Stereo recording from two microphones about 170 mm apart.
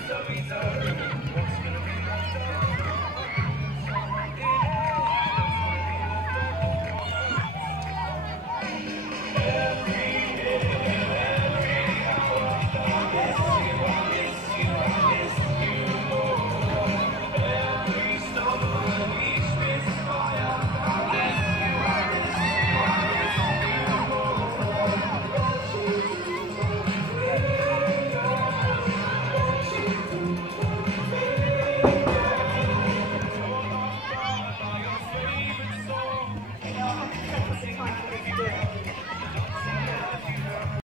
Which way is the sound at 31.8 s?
40° right (ahead or behind).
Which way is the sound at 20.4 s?
25° right (ahead or behind).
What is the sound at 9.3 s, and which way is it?
Music, 55° right (ahead or behind).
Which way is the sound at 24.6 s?
25° right (ahead or behind).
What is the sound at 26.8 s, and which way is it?
Music, 30° right (ahead or behind).